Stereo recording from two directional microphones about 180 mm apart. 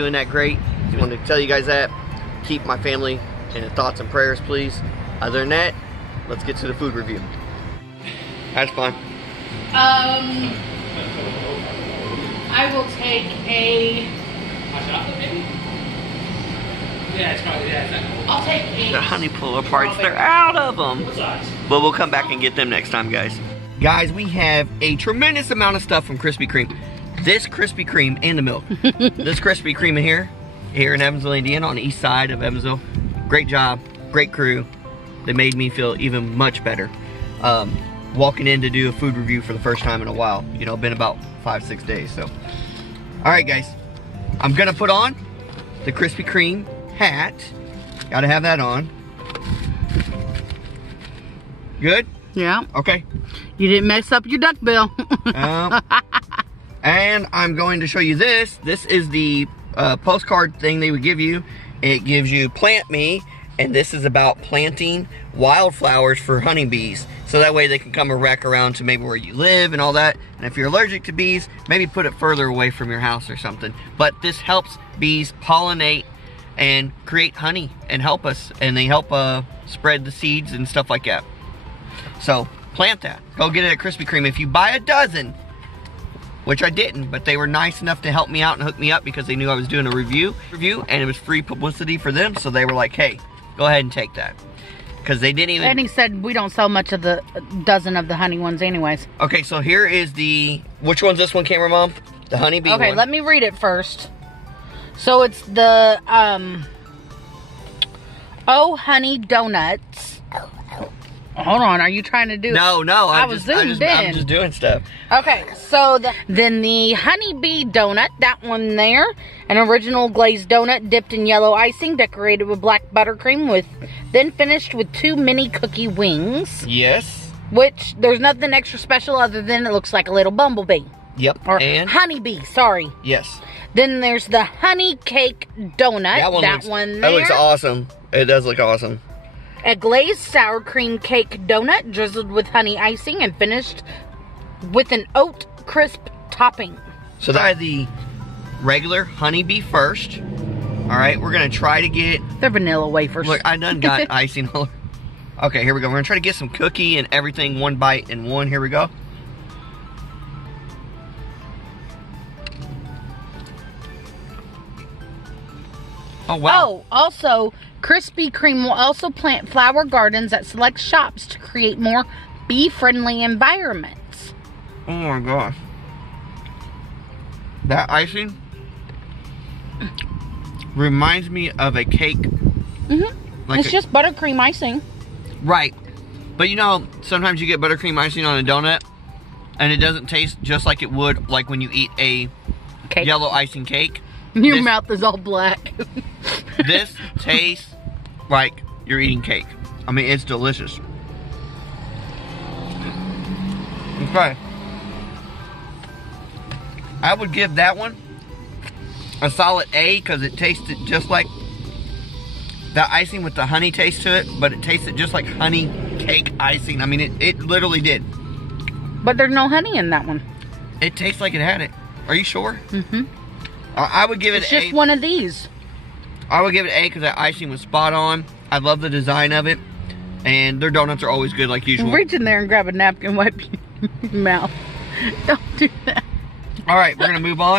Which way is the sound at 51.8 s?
Centre (ahead or behind).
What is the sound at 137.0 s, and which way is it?
Speech, 55° left (ahead or behind).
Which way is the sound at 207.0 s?
Centre (ahead or behind).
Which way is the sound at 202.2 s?
30° right (ahead or behind).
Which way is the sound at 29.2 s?
5° right (ahead or behind).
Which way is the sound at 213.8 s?
5° left (ahead or behind).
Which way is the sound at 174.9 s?
5° right (ahead or behind).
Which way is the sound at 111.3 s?
Centre (ahead or behind).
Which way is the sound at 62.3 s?
50° left (ahead or behind).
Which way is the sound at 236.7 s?
5° right (ahead or behind).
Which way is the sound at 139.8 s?
5° right (ahead or behind).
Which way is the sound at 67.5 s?
60° left (ahead or behind).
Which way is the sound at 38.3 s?
5° left (ahead or behind).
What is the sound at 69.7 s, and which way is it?
Speech, 20° left (ahead or behind).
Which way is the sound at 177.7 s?
5° right (ahead or behind).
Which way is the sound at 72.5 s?
5° left (ahead or behind).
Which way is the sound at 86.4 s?
5° left (ahead or behind).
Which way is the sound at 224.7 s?
15° right (ahead or behind).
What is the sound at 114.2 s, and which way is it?
Speech, 35° left (ahead or behind).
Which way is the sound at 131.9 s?
10° right (ahead or behind).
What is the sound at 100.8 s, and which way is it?
Speech, 30° left (ahead or behind).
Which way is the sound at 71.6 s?
15° left (ahead or behind).